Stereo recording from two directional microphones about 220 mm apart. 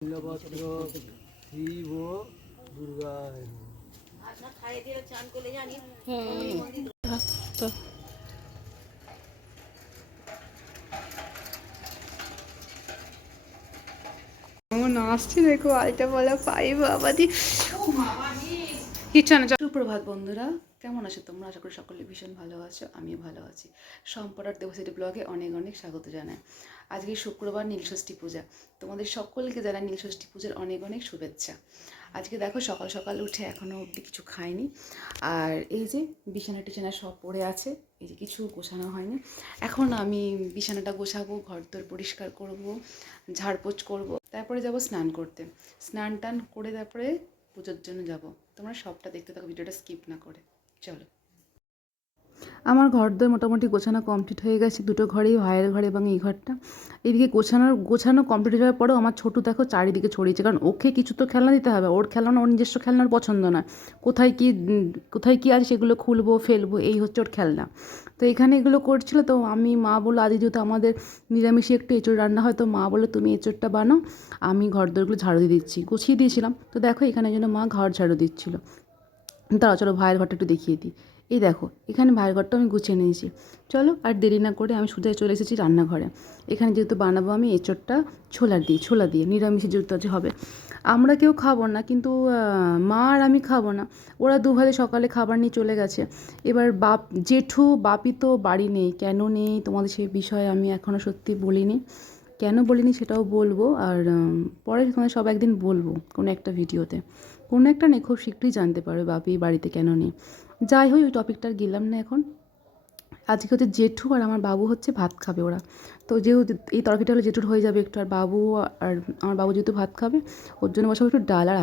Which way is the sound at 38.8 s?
10° right (ahead or behind).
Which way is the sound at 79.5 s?
20° left (ahead or behind).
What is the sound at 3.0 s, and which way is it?
Speech, centre (ahead or behind).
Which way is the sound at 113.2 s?
15° left (ahead or behind).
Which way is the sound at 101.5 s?
20° left (ahead or behind).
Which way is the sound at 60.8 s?
15° left (ahead or behind).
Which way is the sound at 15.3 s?
Centre (ahead or behind).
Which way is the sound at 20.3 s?
5° right (ahead or behind).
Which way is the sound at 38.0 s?
30° right (ahead or behind).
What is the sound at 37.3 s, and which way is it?
Speech, 10° right (ahead or behind).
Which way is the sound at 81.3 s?
20° left (ahead or behind).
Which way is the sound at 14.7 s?
Centre (ahead or behind).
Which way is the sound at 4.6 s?
20° right (ahead or behind).